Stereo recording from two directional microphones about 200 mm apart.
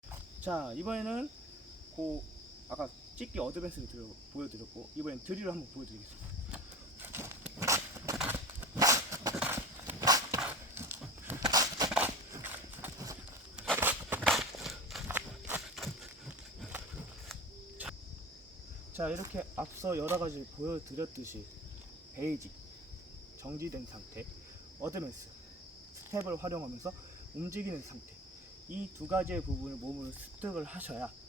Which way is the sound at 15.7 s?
Centre (ahead or behind).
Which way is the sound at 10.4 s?
10° right (ahead or behind).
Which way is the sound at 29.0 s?
10° right (ahead or behind).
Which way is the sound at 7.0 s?
10° right (ahead or behind).